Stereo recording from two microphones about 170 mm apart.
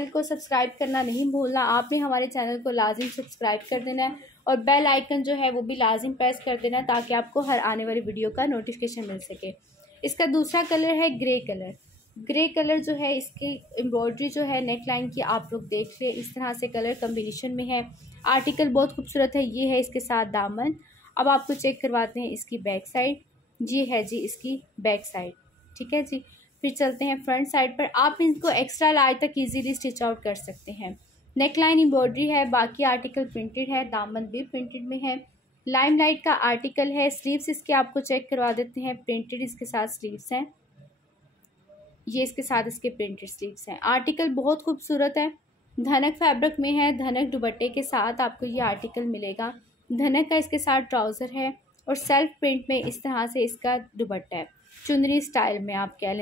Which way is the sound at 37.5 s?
15° left (ahead or behind).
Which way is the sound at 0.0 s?
20° left (ahead or behind).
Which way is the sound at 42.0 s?
20° left (ahead or behind).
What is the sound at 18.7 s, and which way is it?
A woman's voice, 15° left (ahead or behind).